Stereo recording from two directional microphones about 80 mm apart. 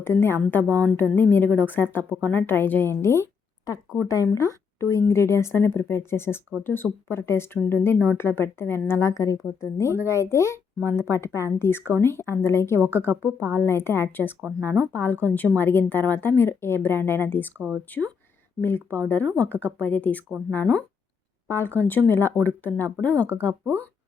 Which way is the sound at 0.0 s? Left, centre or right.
Left.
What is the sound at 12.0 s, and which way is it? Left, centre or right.
A woman's voice, left.